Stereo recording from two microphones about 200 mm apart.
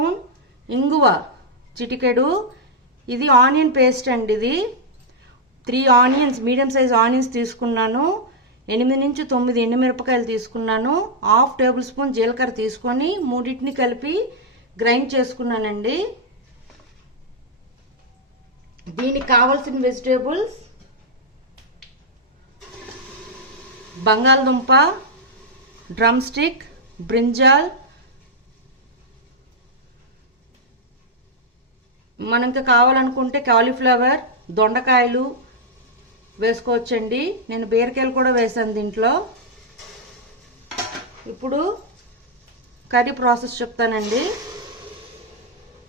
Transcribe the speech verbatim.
ఇంగువ చిటికెడు, ఇది ఆనియన్ పేస్ట్ అండి. ఇది three onions medium size onions తీసుకున్నాను, ఎనిమిది నుంచి తొమ్మిది ఎండుమిరపకాయలు తీసుకున్నాను, హాఫ్ టేబుల్ స్పూన్ జీలకర్ర తీసుకొని మూడింటిని కలిపి గ్రైండ్ చేసుకున్నానండి. దీనికి కావాల్సిన వెజిటేబుల్స్ బంగాళదుంప, డ్రమ్ స్టిక్, బ్రింజాల్, మనకి కావాలనుకుంటే కాలీఫ్లవర్, దొండకాయలు వేసుకోవచ్చండి. నేను బీరకాయలు కూడా వేసాను దీంట్లో. ఇప్పుడు కర్రీ ప్రాసెస్ చెప్తానండి.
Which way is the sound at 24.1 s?
60° right (ahead or behind).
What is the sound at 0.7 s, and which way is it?
Speech, 65° right (ahead or behind).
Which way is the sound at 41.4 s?
35° right (ahead or behind).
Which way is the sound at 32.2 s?
60° right (ahead or behind).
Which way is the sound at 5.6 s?
55° right (ahead or behind).